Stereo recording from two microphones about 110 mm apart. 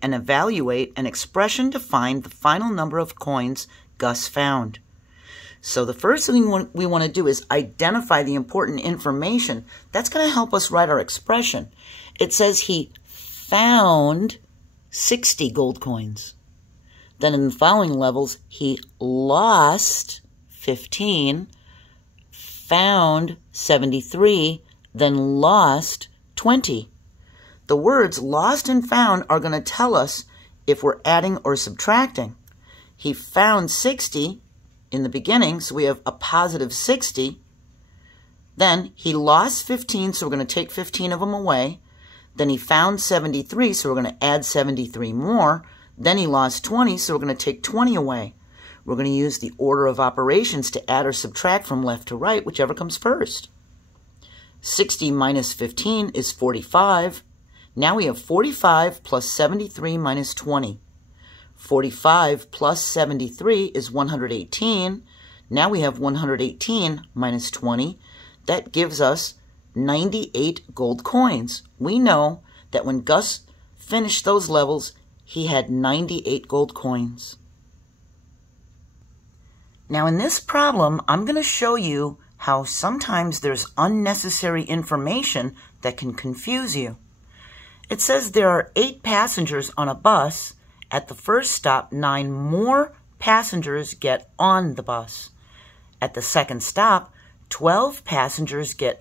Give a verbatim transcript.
and evaluate an expression to find the final number of coins Gus found. So the first thing we want to do is identify the important information. That's going to help us write our expression. It says he found sixty gold coins. Then in the following levels, he lost fifteen, found seventy-three, then lost twenty. The words lost and found are going to tell us if we're adding or subtracting. He found sixty in the beginning, so we have a positive sixty. Then he lost fifteen, so we're going to take fifteen of them away. Then he found seventy-three, so we're going to add seventy-three more. Then he lost twenty, so we're going to take twenty away. We're going to use the order of operations to add or subtract from left to right, whichever comes first. sixty minus fifteen is forty-five. Now we have forty-five plus seventy-three minus twenty. forty-five plus seventy-three is one hundred eighteen. Now we have one hundred eighteen minus twenty. That gives us ninety-eight gold coins. We know that when Gus finished those levels, he had ninety-eight gold coins. Now in this problem, I'm going to show you how sometimes there's unnecessary information that can confuse you. It says there are eight passengers on a bus. At the first stop, nine more passengers get on the bus. At the second stop, twelve passengers get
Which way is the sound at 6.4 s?
90° left.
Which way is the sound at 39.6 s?
35° left (ahead or behind).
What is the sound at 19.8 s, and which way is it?
Speech, 65° left (ahead or behind).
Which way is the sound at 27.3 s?
35° left (ahead or behind).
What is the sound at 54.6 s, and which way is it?
Speech, 45° left (ahead or behind).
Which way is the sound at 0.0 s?
Centre (ahead or behind).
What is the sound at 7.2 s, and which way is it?
Speech, 30° left (ahead or behind).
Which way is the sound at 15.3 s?
90° left.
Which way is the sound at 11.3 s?
65° left (ahead or behind).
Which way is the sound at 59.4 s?
40° left (ahead or behind).